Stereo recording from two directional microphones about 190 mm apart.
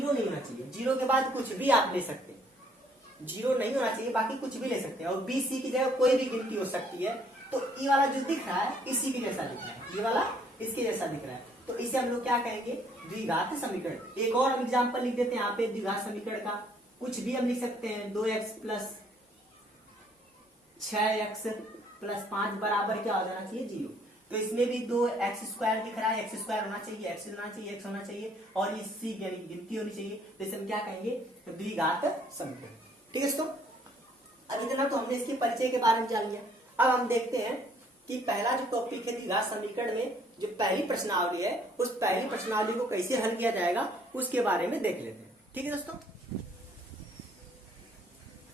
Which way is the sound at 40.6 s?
20° right (ahead or behind).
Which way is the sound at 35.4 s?
20° right (ahead or behind).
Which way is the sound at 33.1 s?
20° right (ahead or behind).